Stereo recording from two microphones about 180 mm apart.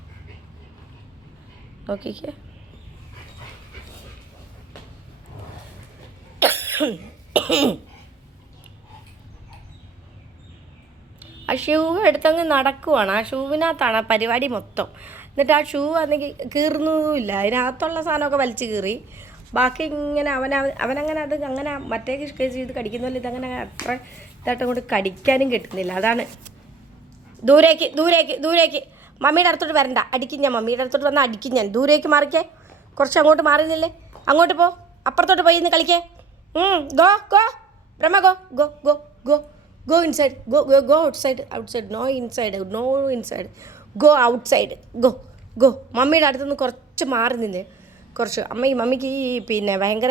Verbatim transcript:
നോക്കിക്കേ. ആ ഷൂ എടുത്തങ്ങ് നടക്കുവാണ്. ആ ഷൂവിനകത്താണ് ആ പരിപാടി മൊത്തം. എന്നിട്ട് ആ ഷൂ അന്നെങ്കിൽ കീറുന്നതുമില്ല, അതിനകത്തുള്ള സാധനമൊക്കെ വലിച്ച് കീറി. ബാക്കി ഇങ്ങനെ അവന അവനങ്ങനെ അത് അങ്ങനെ മറ്റേ കേസ് ചെയ്ത് കടിക്കുന്നല്ലോ, ഇതങ്ങനെ അത്ര ഇതായിട്ടും കൊണ്ട് കടിക്കാനും കിട്ടുന്നില്ല. അതാണ് ദൂരേക്ക് ദൂരേക്ക് ദൂരേക്ക് മമ്മിയുടെ അടുത്തോട്ട് വരണ്ട, അടിക്കും ഞാൻ. മമ്മിയുടെ അടുത്തോട്ട് വന്നാൽ അടിക്കും ഞാൻ. ദൂരേക്ക് മാറിക്കേ, കുറച്ച് അങ്ങോട്ട് മാറിയുന്നില്ലേ, അങ്ങോട്ട് പോ, അപ്പുറത്തോട്ട് പോയി ഇന്ന് കളിക്കേ. ഗോ ഗോ ബ്രഹ്മ go go go go go inside go go go outside outside no inside no inside go outside go go. മമ്മിയുടെ അടുത്തുനിന്ന് കുറച്ച് മാറി നിന്നേ, കുറച്ച്. അമ്മ ഈ മമ്മിക്ക് ഈ പിന്നെ ഭയങ്കര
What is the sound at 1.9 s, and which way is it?
A woman's voice, 5° right (ahead or behind).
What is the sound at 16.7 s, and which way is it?
A woman's voice, 15° right (ahead or behind).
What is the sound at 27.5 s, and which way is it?
A woman's voice, 10° right (ahead or behind).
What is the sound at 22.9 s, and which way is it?
A woman's voice, 5° left (ahead or behind).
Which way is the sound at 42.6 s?
10° right (ahead or behind).